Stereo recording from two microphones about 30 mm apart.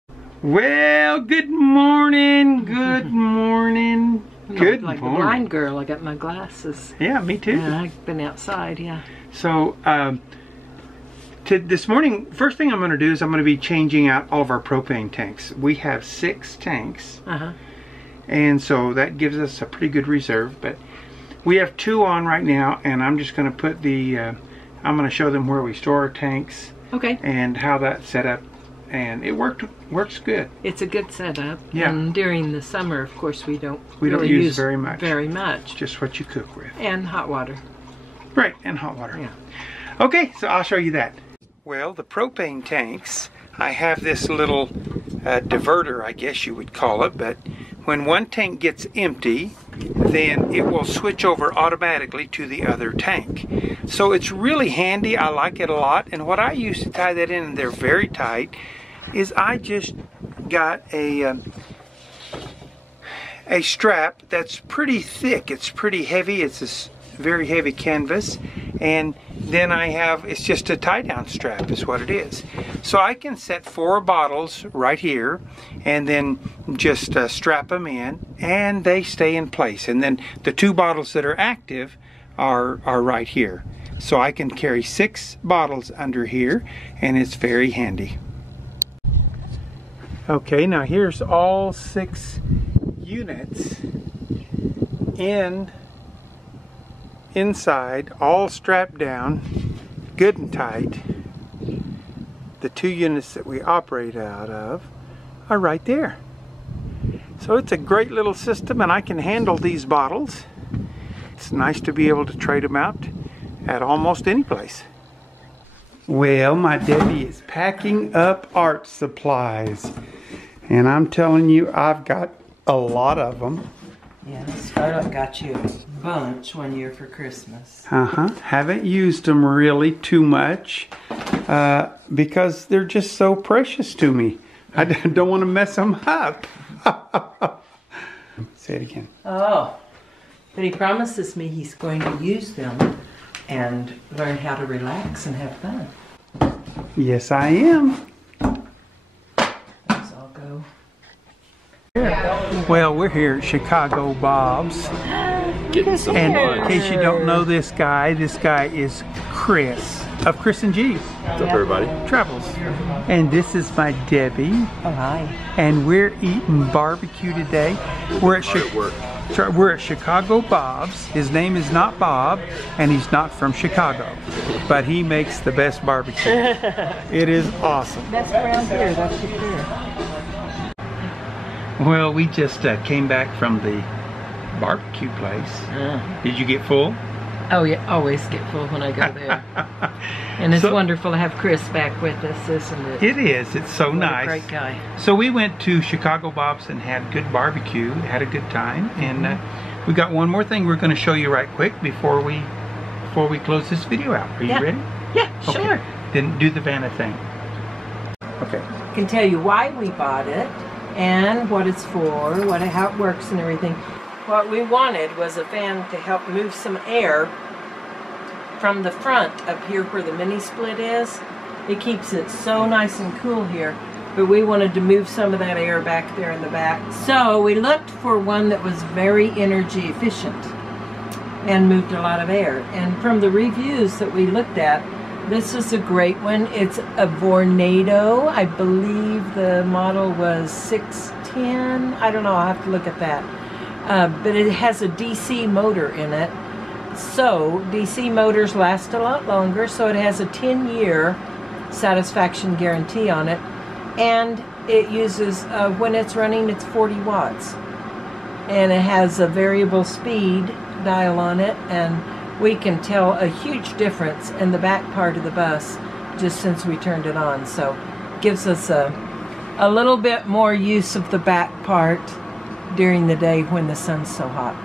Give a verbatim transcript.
Well, good morning, good morning, good like morning. Like the blind girl, I got my glasses. Yeah, me too. And I've been outside, yeah. So, um, to this morning, first thing I'm going to do is I'm going to be changing out all of our propane tanks. We have six tanks, uh-huh. and so that gives us a pretty good reserve, but we have two on right now, and I'm just going to put the, uh, I'm going to show them where we store our tanks. Okay. And how that's set up, and it worked works good. It's a good setup. Yeah. And during the summer, of course, we don't we really don't use, use very much. Very much. Just what you cook with. And hot water. Right, and hot water. Yeah. Okay, so I'll show you that. Well, the propane tanks, I have this little uh, diverter, I guess you would call it, but when one tank gets empty, then it will switch over automatically to the other tank. So it's really handy. I like it a lot. And what I use to tie that in, and they're very tight, is I just got a um, a strap that's pretty thick. It's pretty heavy. It's this very heavy canvas. And then I have, it's just a tie down strap is what it is. So I can set four bottles right here and then just uh, strap them in and they stay in place. And then the two bottles that are active are, are right here. So I can carry six bottles under here and it's very handy. Okay, now here's all six units in inside, all strapped down, good and tight. The two units that we operate out of are right there. So it's a great little system, and I can handle these bottles. It's nice to be able to trade them out at almost any place. Well, my Debbie is packing up art supplies, and I'm telling you, I've got a lot of them. Yeah, Scarlett got you a bunch one year for Christmas. Uh-huh. Haven't used them really too much uh, because they're just so precious to me. I don't want to mess them up. Say it again. Oh, but he promises me he's going to use them and learn how to relax and have fun. Yes, I am. Let's all go. Well, we're here at Chicago Bob's, getting some and in case you don't know this guy, this guy is Chris of Chris and G's. What's up, everybody? Travels. And this is my Debbie. Oh, hi. And we're eating barbecue today. We're at, at work. We're at Chicago Bob's. His name is not Bob, and he's not from Chicago, but he makes the best barbecue. It is awesome. Best around here, that's for sure. Well, we just uh, came back from the barbecue place. Uh, Did you get full? Oh yeah, always get full when I go there. And it's so wonderful to have Chris back with us, isn't it? It is. It's so what nice. A great guy. So we went to Chicago Bob's and had good barbecue, had a good time, mm-hmm. and uh, we got one more thing we're going to show you right quick before we before we close this video out. Are you yeah. ready? Yeah, okay. Sure. Then do the Vanna thing. Okay. I can tell you why we bought it and what it's for, what how it works and everything. What we wanted was a fan to help move some air from the front up here where the mini split is. It keeps it so nice and cool here, but we wanted to move some of that air back there in the back. So we looked for one that was very energy efficient and moved a lot of air. And from the reviews that we looked at, this is a great one. It's a Vornado. I believe the model was six ten. I don't know, I'll have to look at that. Uh, but it has a D C motor in it. So D C motors last a lot longer, so it has a ten year satisfaction guarantee on it. And it uses, uh, when it's running, it's forty watts. And it has a variable speed dial on it, and we can tell a huge difference in the back part of the bus just since we turned it on. So it gives us a, a little bit more use of the back part during the day when the sun's so hot.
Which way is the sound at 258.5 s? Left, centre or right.
Centre.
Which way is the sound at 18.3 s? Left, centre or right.
Centre.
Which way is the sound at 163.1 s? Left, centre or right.
Right.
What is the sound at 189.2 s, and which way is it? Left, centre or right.
Speech, centre.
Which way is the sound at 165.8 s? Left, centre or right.
Right.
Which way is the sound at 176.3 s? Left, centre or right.
Right.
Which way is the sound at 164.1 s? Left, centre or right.
Centre.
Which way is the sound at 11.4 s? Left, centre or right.
Centre.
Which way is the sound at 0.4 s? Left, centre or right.
Centre.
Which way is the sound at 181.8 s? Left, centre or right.
Centre.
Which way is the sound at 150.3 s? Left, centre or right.
Centre.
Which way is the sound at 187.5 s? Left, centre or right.
Centre.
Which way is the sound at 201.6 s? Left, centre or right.
Centre.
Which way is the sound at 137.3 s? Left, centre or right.
Centre.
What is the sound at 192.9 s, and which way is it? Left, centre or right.
Speech, centre.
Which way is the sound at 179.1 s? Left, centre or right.
Right.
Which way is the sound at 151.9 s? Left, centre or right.
Centre.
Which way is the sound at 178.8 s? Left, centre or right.
Centre.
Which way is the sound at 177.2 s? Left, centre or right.
Centre.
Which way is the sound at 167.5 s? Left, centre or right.
Centre.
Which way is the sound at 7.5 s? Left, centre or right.
Centre.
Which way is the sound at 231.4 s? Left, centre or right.
Centre.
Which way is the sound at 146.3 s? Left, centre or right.
Right.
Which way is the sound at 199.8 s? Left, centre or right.
Centre.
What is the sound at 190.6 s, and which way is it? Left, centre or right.
Speech, centre.